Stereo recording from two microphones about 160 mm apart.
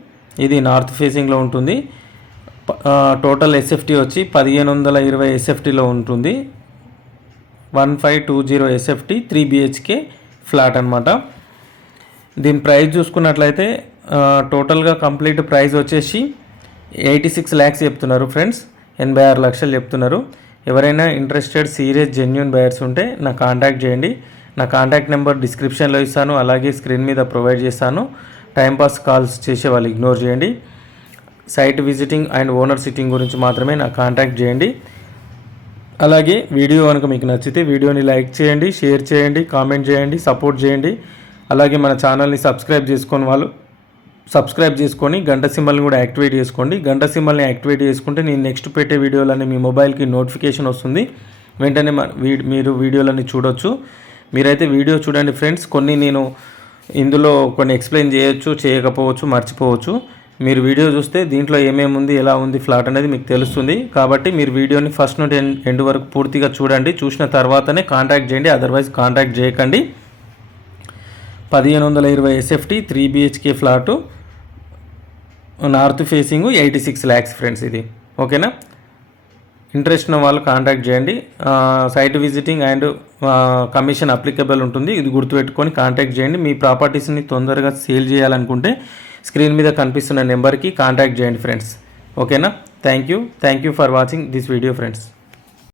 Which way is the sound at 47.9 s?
15° left (ahead or behind).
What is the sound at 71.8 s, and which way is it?
Speech, 30° left (ahead or behind).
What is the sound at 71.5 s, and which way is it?
Speech, 30° left (ahead or behind).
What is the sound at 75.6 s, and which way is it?
Speech, 30° left (ahead or behind).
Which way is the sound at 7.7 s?
25° left (ahead or behind).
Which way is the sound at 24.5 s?
15° left (ahead or behind).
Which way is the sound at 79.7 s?
20° left (ahead or behind).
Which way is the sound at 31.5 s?
15° left (ahead or behind).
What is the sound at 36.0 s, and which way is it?
A man's voice, 30° left (ahead or behind).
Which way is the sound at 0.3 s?
30° left (ahead or behind).